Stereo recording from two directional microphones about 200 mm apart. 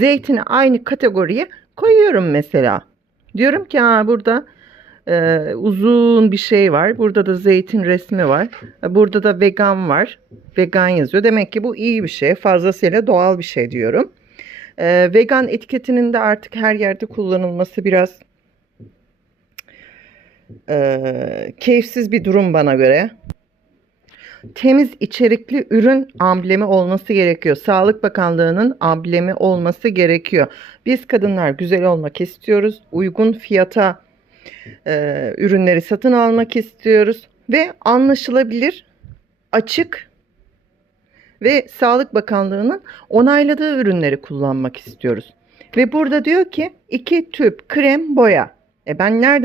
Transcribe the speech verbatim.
zeytini aynı kategoriye koyuyorum mesela. Diyorum ki ha, burada e, uzun bir şey var. Burada da zeytin resmi var. Burada da vegan var. Vegan yazıyor. Demek ki bu iyi bir şey. Fazlasıyla doğal bir şey diyorum. E, vegan etiketinin de artık her yerde kullanılması biraz e, keyifsiz bir durum bana göre. Temiz içerikli ürün amblemi olması gerekiyor. Sağlık Bakanlığı'nın amblemi olması gerekiyor. Biz kadınlar güzel olmak istiyoruz. Uygun fiyata e, ürünleri satın almak istiyoruz. Ve anlaşılabilir, açık ve Sağlık Bakanlığı'nın onayladığı ürünleri kullanmak istiyoruz. Ve burada diyor ki iki tüp krem boya. E ben nereden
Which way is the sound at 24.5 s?
10° right (ahead or behind).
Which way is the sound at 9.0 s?
15° right (ahead or behind).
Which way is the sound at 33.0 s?
5° right (ahead or behind).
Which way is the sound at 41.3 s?
15° right (ahead or behind).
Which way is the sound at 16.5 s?
10° right (ahead or behind).